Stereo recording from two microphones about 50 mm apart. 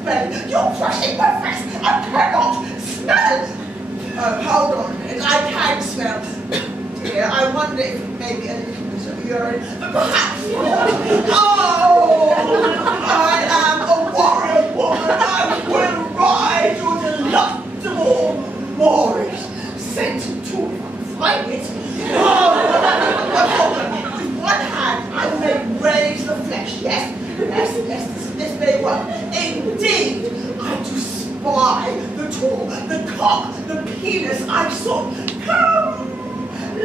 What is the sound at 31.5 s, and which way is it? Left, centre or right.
A woman's voice, right.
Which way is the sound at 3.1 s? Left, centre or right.
Right.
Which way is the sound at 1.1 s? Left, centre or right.
Right.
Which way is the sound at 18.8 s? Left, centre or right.
Right.